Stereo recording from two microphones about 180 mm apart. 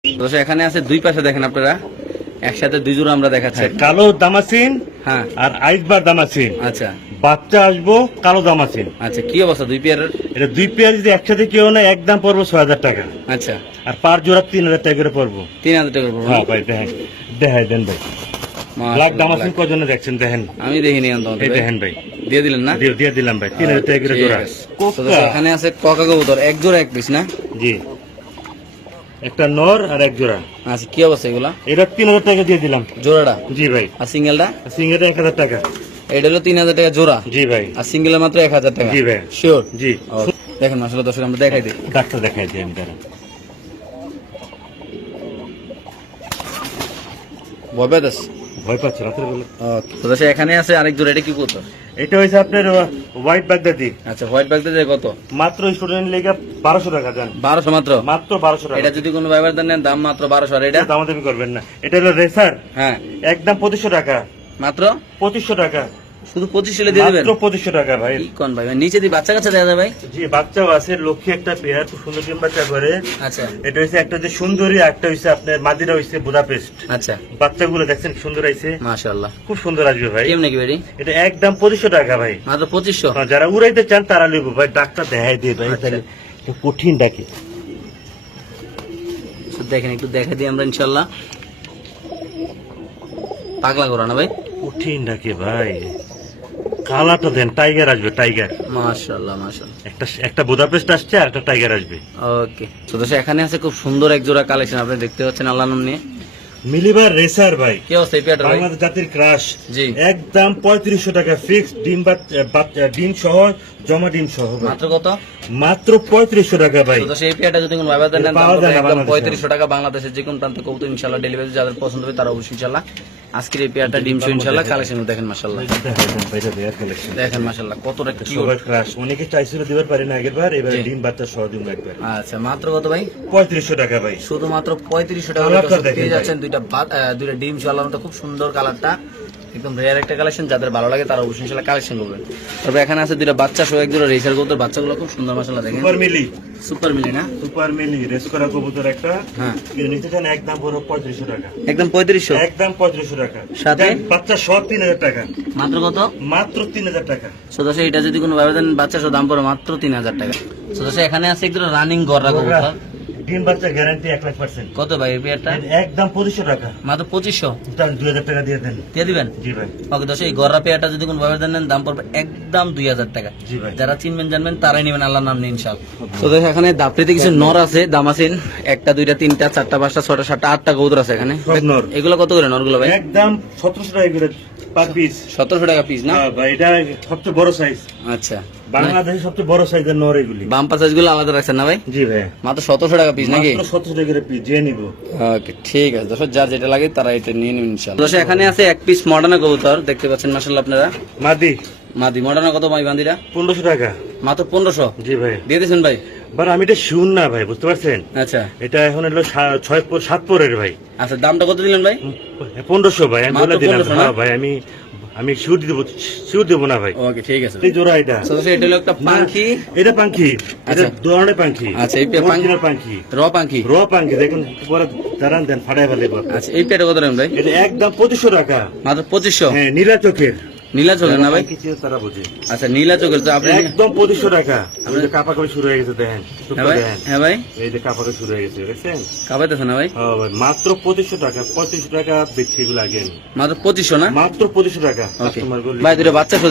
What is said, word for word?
দর্শক এখানে আছে দুই পাশে দেখেন আপনারা একসাথে দুই জোড়া আমরা দেখাচ্ছি, কালো দামাসিন হ্যাঁ আর আইসবার দামাসিন। আচ্ছা বাচ্চা আসবো কালো দামাসিন। আচ্ছা কি অবস্থা দুই পেয়ারের? এটা দুই পেয়ার যদি একসাথে কেউ না একদম পড়বো ছয় হাজার টাকা। আচ্ছা আর পার জোড়া তিন হাজার টাকা করে পড়বো। তিন হাজার টাকা পড়বো। হ্যাঁ ভাই দেখেন দেখাই দেন ভাই, ব্ল্যাক দামাসিন কজনে দেখছেন দেখেন? আমি দেখিনি। দেখেন ভাই দিয়ে দিলেন না? দিয়ে দিলাম ভাই, তিন হাজার টাকা করে জোড়া। এখানে আছে কোকা কবুতর এক জোড়া এক পিস না? জি একটা নর আর এক জোড়া। আচ্ছা কি অবস্থা এগুলা? এটা তিন হাজার টাকা দিয়ে দিলাম জোড়াটা। জি ভাই। আর সিঙ্গেলটা? সিঙ্গেলটা এক হাজার টাকা। এটা হলো তিন হাজার টাকা জোড়া। জি ভাই। আর সিঙ্গেলের মাত্র এক হাজার টাকা। জি ভাই শিওর। জি দেখেন মাশাআল্লাহ দর্শক আমরা দেখাই দিই, ডাক্তার দেখাই দিই আমি তারা ভয় পাচ্ছ ভয় পাচ্ছ রাতের বেলা। তো দর্শক এখানে আছে আরেক জোড়া, এটা কি কত? এটা হইছে আপনার হোয়াইট বাগদাদি। আচ্ছা হোয়াইট বাগদাদি কত? মাত্র স্টুডেন্ট লেগে বারোশো টাকা জান। বারোশো মাত্র? মাত্র বারোশো টাকা। এটা যদি কোনো ভাইবার দেন দাম মাত্র বারোশো। আর এটা দাম দামি করবেন না। এটা হলো রেসার। হ্যাঁ একদম পঁচিশশো টাকা। মাত্র পঁচিশশো টাকা। শুধু পঁচিশশো দিয়ে দিবেন? মাত্র পঁচিশশো টাকা ভাই। কি কোন ভাই? নিচে দিয়ে বাচ্চা কাচ্চা দেয়া যায় ভাই? জি বাচ্চাও আছে, লক্ষ্মী একটা পেয়ার, খুব সুন্দর ডিম বাচ্চা করে। আচ্ছা এটা হইছে একটা যে সুন্দরী, একটা হইছে আপনার মাদিরা হইছে বুদাপেস্ট। আচ্ছা বাচ্চাগুলো দেখছেন সুন্দর আইছে মাশাআল্লাহ, খুব সুন্দর আসবে ভাই। কেমন কি ভাই? এটা একদম পঁচিশশো টাকা ভাই। মাত্র পঁচিশশো? যারা উড়াইতে চান তারা নেব ভাই। ডাক্তার দেখাই দিয়ে ভাই, তো কঠিন ডাকে দেখেন, একটু দেখা দিই আমরা ইনশাআল্লাহ। পাগলা করা না ভাই, কঠিন ডাকে ভাই। কালারটা দেন, টাইগার আসবে টাইগার। মাশাআল্লাহ মাশাআল্লাহ। একটা একটা বুদাপেস্ট আসছে আর একটা টাইগার আসবে। ওকে তো দর্শক এখানে আছে খুব সুন্দর এক জোড়া কালেকশন আপনি দেখতে পাচ্ছেন আল্লাহর নাম নিয়ে। মিলিবার রেসার ভাই। কি অবস্থা এই পেয়ারটা? বাংলাদেশ জাতির ক্রাশ। জি একদম পঁয়ত্রিশশো টাকা ফিক্সড, ডিম বাচ্চা ডিম সহ জমা ডিম সহ। মাত্র কত? মাত্র পঁয়ত্রিশশো টাকা ভাই। তো এই পেয়ারটা যদি কোনো ভাইবা দেন একদম পঁয়ত্রিশশো টাকা। বাংলাদেশের যে কোনো প্রান্তে কবুতর ইনশাআল্লাহ ডেলিভারি যাদের পছন্দ হবে তারা অবশ্যই ইনশাআল্লাহ আজকের এই পেয়ারটা ডিম সহ ইনশাআল্লাহ কালেকশন দেখেন মাশাআল্লাহ। দেখেন মাশাআল্লাহ কতটা কিউট ক্রাশ। অনেকে চাইছিল দিবার পারে না আগের বার, এবারে ডিম বাচ্চা সহ দিন একবার। আচ্ছা মাত্র কত ভাই? পঁয়ত্রিশশো টাকা ভাই। শুধুমাত্র পঁয়ত্রিশশো টাকা পেয়ে যাচ্ছেন দুইটা দুইটা ডিম সহ। আল্লাহর মতো খুব সুন্দর কালারটা, একদম রেয়ার একটা কালেকশন। যাদের ভালো লাগে তারা অবশ্যই ইনশাআল্লাহ কালেকশন করবেন। তবে এখানে আছে দুইটা বাচ্চা সহ এক জোড়া রেসার কবুতর। বাচ্চাগুলো খুব সুন্দর মাশাআল্লাহ দেখেন। সুপার মিলি। সুপার মিলি না? সুপার মিলি রেস করা কবুতর একটা। হ্যাঁ এর নিচে দেন একদম পুরো পঁয়ত্রিশশো টাকা। একদম পঁয়ত্রিশশো? একদম পঁয়ত্রিশশো টাকা। সাথে বাচ্চা সহ তিন হাজার টাকা। মাত্র কত? মাত্র তিন হাজার টাকা। সো দর্শক এটা যদি কোনো ভাবে দেন বাচ্চা সহ দাম পড়ে মাত্র তিন হাজার টাকা। সো দর্শক এখানে আছে এক জোড়া রানিং গররা কবুতর, ডিম বাচ্চা গ্যারান্টি এক লাখ পার্সেন্ট। কত ভাই এই পেয়ারটা? একদম পঁচিশশো টাকা। মাত্র পঁচিশশো? দুই হাজার টাকা দিয়ে দেন। দিয়ে দিবেন? জি ভাই। ওকে দর্শক এই গররা পেয়ারটা যদি কোনো ভাবে দেন দাম পড়বে একদম দুই হাজার টাকা। জি ভাই। যারা চিনবেন জানবেন তারাই নেবেন আল্লাহর নাম নিয়ে ইনশাআল্লাহ। তো দেখো এখানে দাপড়িতে কিছু নর আছে, দামাসিন একটা দুইটা তিনটা চারটা পাঁচটা ছয়টা সাতটা আটটা কবুতর আছে এখানে। এগুলো কত করে নরগুলো ভাই? একদম সতেরোশো টাকা করে পার পিস। সতেরোশো টাকা পিস না ভাই? এটা সবচেয়ে বড় সাইজ। আচ্ছা বাংলাদেশের সবচেয়ে বড় সাইজের নর এগুলি। বাম্পার সাইজগুলো আলাদা রাখছেন না ভাই? জি ভাই। মাত্র সতেরোশো টাকা পিস নাকি? মাত্র সতেরোশো টাকা করে পিস যে নিব। ওকে ঠিক আছে দর্শক, যার যেটা লাগে তারা এটা নিয়ে নেবেন ইনশাআল্লাহ। দর্শক এখানে আছে এক পিস মডার্ন কবুতর দেখতে পাচ্ছেন মাশাআল্লাহ আপনারা। মাদি। মাদি মডার্ন কত ভাই বান্দিরা? পনেরোশো টাকা। মাত্র পনেরোশো? জি ভাই। দিয়ে দিয়েছেন ভাই? বাট আমি এটা শুন না ভাই, বুঝতে পারছেন? আচ্ছা এটা এখন হলো ছয় সাত পরের ভাই। আচ্ছা দামটা কত দিলেন ভাই? পনেরোশো ভাই আমি বলে দিলাম। হ্যাঁ ভাই আমি আমি শিউর দিব শিউর দেব না ভাই। ওকে ঠিক আছে। এই জোড়া এটা এটা হলো একটা পাখি। এটা পাখি, এটা দোয়ানে পাখি। আচ্ছা এই পাখি পাখি র পাখি র পাখি দেখুন পুরো দাঁড়ান দেন ফাটাই ফেলে। আচ্ছা এই পেটা কত দাম ভাই? এটা একদম পঁচিশশো টাকা। মাত্র পঁচিশশো? হ্যাঁ নীলা চোখের। নীলা চোখের না ভাই? কিছু তারা বুঝে। আচ্ছা নীলা চোখের তো আপনি একদম পঁচিশশো টাকা। আপনি কাপা কাপা শুরু হয়ে গেছে দেখেন। হ্যাঁ ভাই এই যে কাপা কাপা শুরু হয়ে গেছে দেখছেন? কাপাইতেছে না ভাই? হ্যাঁ ভাই মাত্র পঁচিশশো টাকা। পঁচিশশো টাকা বেশি লাগে। মাত্র পঁচিশশো না? মাত্র পঁচিশশো টাকা। কাস্টমার ভাই দুটো বাচ্চা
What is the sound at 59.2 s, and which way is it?
A man's voice, 30° right (ahead or behind).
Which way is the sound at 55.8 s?
10° left (ahead or behind).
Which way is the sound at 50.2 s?
5° right (ahead or behind).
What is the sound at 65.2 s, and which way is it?
A man's voice, 15° left (ahead or behind).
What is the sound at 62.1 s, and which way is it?
A man's voice, 15° left (ahead or behind).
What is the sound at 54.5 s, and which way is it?
A man's voice, 15° right (ahead or behind).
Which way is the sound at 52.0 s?
15° left (ahead or behind).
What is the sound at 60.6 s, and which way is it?
Speech, 20° right (ahead or behind).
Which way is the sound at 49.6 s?
30° right (ahead or behind).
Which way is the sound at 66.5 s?
15° right (ahead or behind).